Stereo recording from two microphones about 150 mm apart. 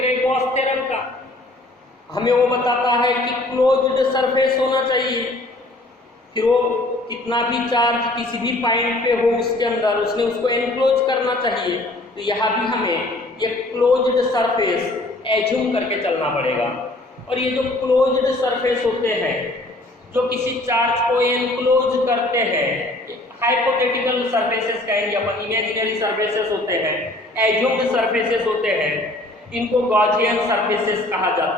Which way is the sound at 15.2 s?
35° left (ahead or behind).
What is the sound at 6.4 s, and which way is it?
A man's voice, 30° left (ahead or behind).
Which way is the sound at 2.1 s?
25° left (ahead or behind).